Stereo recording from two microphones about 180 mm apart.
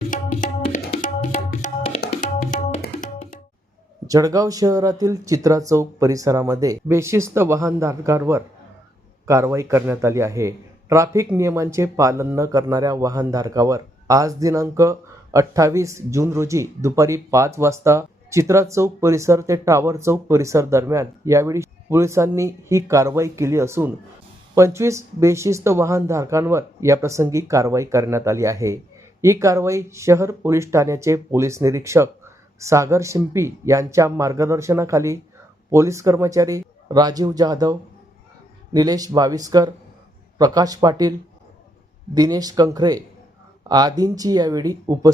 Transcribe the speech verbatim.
जळगाव शहरातील चित्रा चौक परिसरामध्ये बेशिस्त वाहनधारकांवर कारवाई करण्यात आली आहे. ट्रॅफिक नियमांचे पालन न करणाऱ्या वाहनधारकावर आज दिनांक अठ्ठावीस जून रोजी दुपारी पाच वाजता चित्रा चौक परिसर ते टावर चौक परिसर दरम्यान यावेळी पोलिसांनी ही कारवाई केली असून पंचवीस बेशिस्त वाहनधारकांवर या प्रसंगी कारवाई करण्यात आली आहे. ही कारवाई शहर पोलीस ठाण्याचे पोलीस निरीक्षक सागर शिंपी यांच्या मार्गदर्शनाखाली पोलीस कर्मचारी राजीव जाधव, निलेश बाविस्कर, प्रकाश पाटील, दिनेश कंखरे आदींची यावेळी उपस्थिती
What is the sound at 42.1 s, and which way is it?
Speech, 20° right (ahead or behind).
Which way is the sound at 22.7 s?
15° right (ahead or behind).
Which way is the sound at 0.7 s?
50° left (ahead or behind).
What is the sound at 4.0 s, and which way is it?
A man's voice, 20° right (ahead or behind).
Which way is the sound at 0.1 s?
45° left (ahead or behind).